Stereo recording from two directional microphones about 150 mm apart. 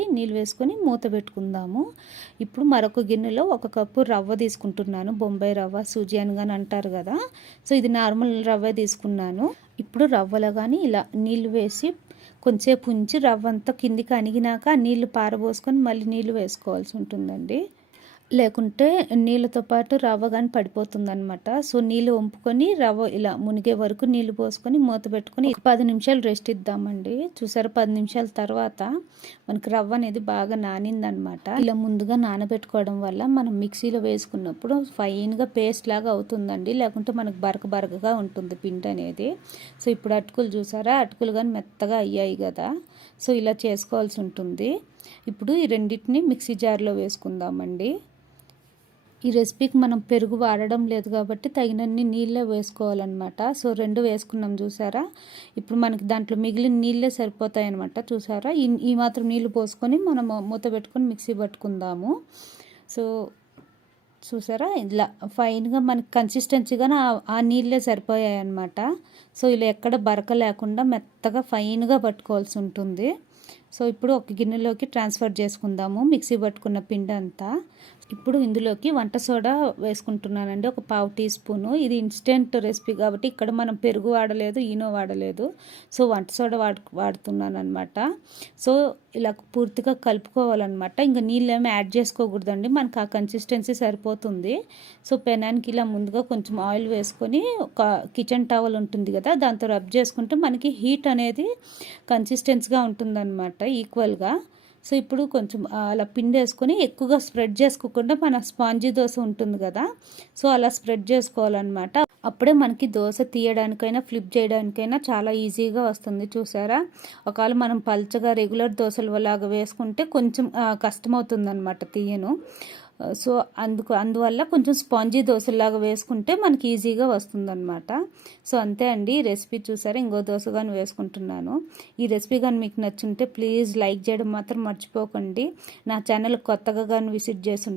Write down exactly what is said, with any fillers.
నీళ్ళు వేసుకొని మూత పెట్టుకుందాము. ఇప్పుడు మరొక గిన్నెలో ఒక కప్పు రవ్వ తీసుకుంటున్నాను. బొంబాయి రవ్వ, సూజీ అని కానీ అంటారు కదా. సో ఇది నార్మల్ రవ్వ తీసుకున్నాను. ఇప్పుడు రవ్వలో కానీ ఇలా నీళ్ళు వేసి కొంచెంసేపు ఉంచి రవ్వ అంతా కిందికి అణిగినాక నీళ్ళు పారబోసుకొని మళ్ళీ నీళ్ళు వేసుకోవాల్సి ఉంటుందండి. లేకుంటే నీళ్ళతో పాటు రవ్వ కానీ పడిపోతుందన్నమాట. సో నీళ్ళు వంపుకొని రవ్వ ఇలా మునిగే వరకు నీళ్ళు పోసుకొని మూత పెట్టుకొని పది నిమిషాలు రెస్ట్ ఇద్దామండి. చూసారు, పది నిమిషాల తర్వాత మనకి రవ్వ అనేది బాగా నానిందనమాట. ఇలా ముందుగా నానబెట్టుకోవడం వల్ల మనం మిక్సీలో వేసుకున్నప్పుడు ఫైన్గా పేస్ట్ లాగా అవుతుందండి. లేకుంటే మనకు బరక బరకగా ఉంటుంది పిండి అనేది. సో ఇప్పుడు అటుకులు చూసారా, అటుకులు కానీ మెత్తగా అయ్యాయి కదా. సో ఇలా చేసుకోవాల్సి ఉంటుంది. ఇప్పుడు ఈ రెండింటిని మిక్సీ జార్లో వేసుకుందామండి. ఈ రెసిపీకి మనం పెరుగు వాడడం లేదు కాబట్టి తగినన్ని నీళ్ళే వేసుకోవాలన్నమాట. సో రెండు వేసుకున్నాం చూసారా. ఇప్పుడు మనకి దాంట్లో మిగిలిన నీళ్ళే సరిపోతాయి అనమాట. చూసారా, ఈ ఈ మాత్రం నీళ్ళు పోసుకొని మనం మూత పెట్టుకొని మిక్సీ పట్టుకుందాము. సో చూసారా, ఇలా ఫైన్గా మనకి కన్సిస్టెన్సీగా ఆ నీళ్ళే సరిపోయాయి అనమాట. సో ఇలా ఎక్కడ బరక లేకుండా మెత్తగా ఫైన్గా పట్టుకోవాల్సి ఉంటుంది. సో ఇప్పుడు ఒక గిన్నెలోకి ట్రాన్స్ఫర్ చేసుకుందాము మిక్సీ పట్టుకున్న పిండి అంతా. ఇప్పుడు ఇందులోకి వంట సోడా వేసుకుంటున్నానండి, ఒక పావు టీ స్పూను. ఇది ఇన్స్టెంట్ రెసిపీ కాబట్టి ఇక్కడ మనం పెరుగు వాడలేదు, ఈనో వాడలేదు. సో వంట సోడా వాడు వాడుతున్నాను అనమాట. సో ఇలా పూర్తిగా కలుపుకోవాలన్నమాట. ఇంకా నీళ్ళు ఏమి యాడ్ చేసుకోకూడదండి, మనకు ఆ కన్సిస్టెన్సీ సరిపోతుంది. సో పెనానికి ఇలా ముందుగా కొంచెం ఆయిల్ వేసుకొని ఒక కిచెన్ టవల్ ఉంటుంది కదా, దాంతో రబ్ చేసుకుంటే మనకి హీట్ అనేది కన్సిస్టెన్సీగా ఉంటుందన్నమాట ఈక్వల్గా. సో ఇప్పుడు కొంచెం అలా పిండి వేసుకొని ఎక్కువగా స్ప్రెడ్ చేసుకోకుండా మన స్పాంజీ దోశ ఉంటుంది కదా, సో అలా స్ప్రెడ్ చేసుకోవాలన్నమాట. అప్పుడే మనకి దోశ తీయడానికైనా ఫ్లిప్ చేయడానికైనా చాలా ఈజీగా వస్తుంది. చూసారా, ఒకవేళ మనం పల్చగా రెగ్యులర్ దోశలు లాగా వేసుకుంటే కొంచెం కష్టమవుతుంది అనమాట తీయను. సో అందుకు అందువల్ల కొంచెం స్పాంజీ దోశలాగా వేసుకుంటే మనకి ఈజీగా వస్తుందన్నమాట. సో అంతే అండి, ఈ రెసిపీ చూసారా. ఇంకో దోశ కానీ వేసుకుంటున్నాను. ఈ రెసిపీ కానీ మీకు నచ్చుంటే ప్లీజ్ లైక్ చేయడం మాత్రం మర్చిపోకండి. నా ఛానల్ కొత్తగా కానీ విజిట్ చేసి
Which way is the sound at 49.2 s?
40° right (ahead or behind).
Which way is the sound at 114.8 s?
35° right (ahead or behind).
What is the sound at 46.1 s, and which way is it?
A woman's voice, 35° right (ahead or behind).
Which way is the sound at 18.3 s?
55° right (ahead or behind).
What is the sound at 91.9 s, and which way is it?
A woman's voice, 45° right (ahead or behind).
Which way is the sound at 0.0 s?
45° right (ahead or behind).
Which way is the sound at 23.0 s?
45° right (ahead or behind).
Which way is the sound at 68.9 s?
35° right (ahead or behind).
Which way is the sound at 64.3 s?
35° right (ahead or behind).